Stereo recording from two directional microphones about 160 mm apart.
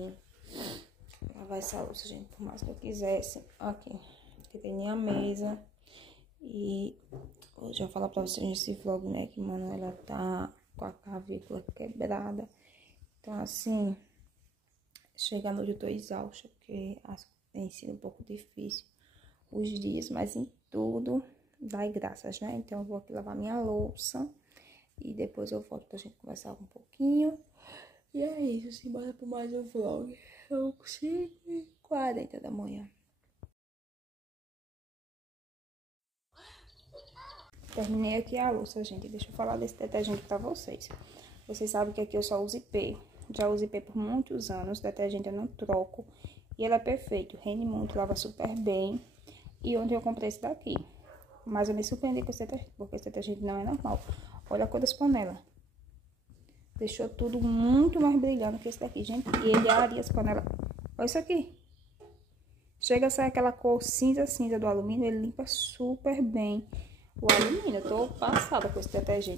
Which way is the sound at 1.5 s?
20° right (ahead or behind).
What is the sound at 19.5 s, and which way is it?
Speech, 20° right (ahead or behind).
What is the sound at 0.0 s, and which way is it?
Snort, 30° right (ahead or behind).